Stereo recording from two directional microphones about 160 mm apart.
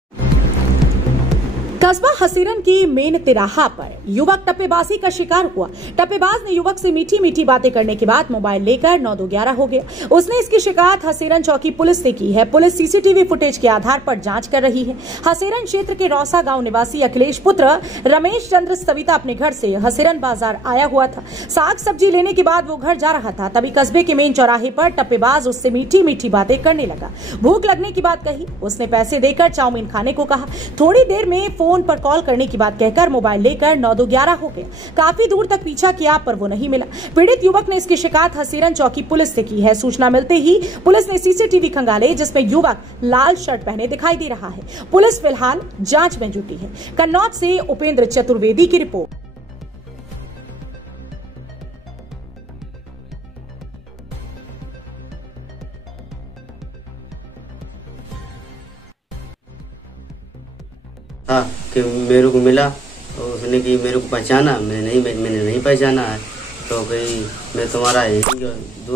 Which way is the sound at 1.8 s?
25° right (ahead or behind).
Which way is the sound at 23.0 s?
25° right (ahead or behind).